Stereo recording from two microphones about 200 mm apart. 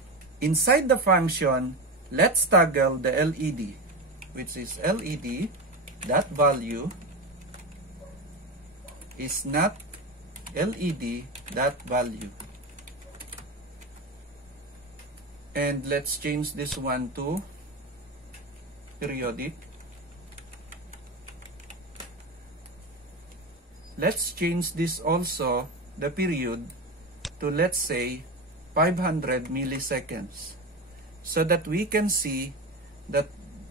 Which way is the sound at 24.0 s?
50° right (ahead or behind).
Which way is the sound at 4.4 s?
45° right (ahead or behind).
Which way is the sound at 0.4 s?
50° right (ahead or behind).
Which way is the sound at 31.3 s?
45° right (ahead or behind).